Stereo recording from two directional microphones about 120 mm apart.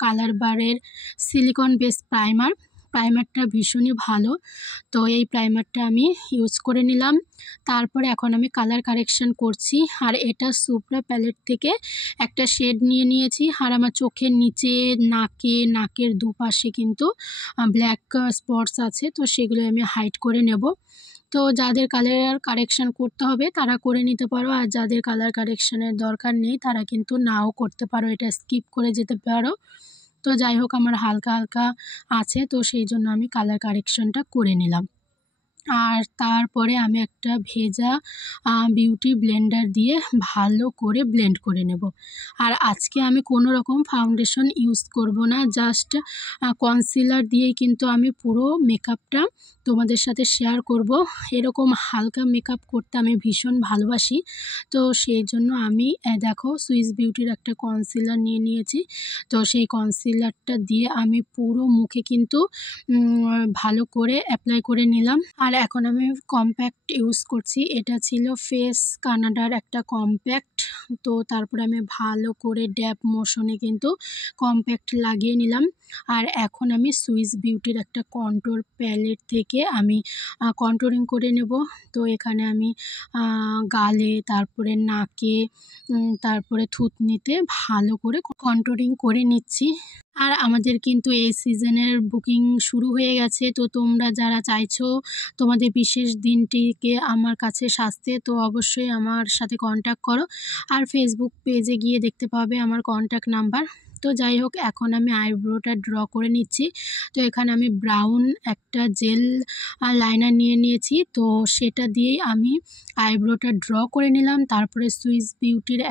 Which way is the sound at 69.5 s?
55° left (ahead or behind).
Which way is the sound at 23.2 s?
45° left (ahead or behind).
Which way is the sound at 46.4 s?
45° left (ahead or behind).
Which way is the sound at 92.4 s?
40° left (ahead or behind).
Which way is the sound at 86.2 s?
45° left (ahead or behind).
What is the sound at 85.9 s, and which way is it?
Speech, 35° left (ahead or behind).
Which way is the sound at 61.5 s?
30° left (ahead or behind).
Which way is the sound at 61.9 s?
50° left (ahead or behind).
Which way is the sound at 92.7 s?
55° left (ahead or behind).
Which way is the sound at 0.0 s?
55° left (ahead or behind).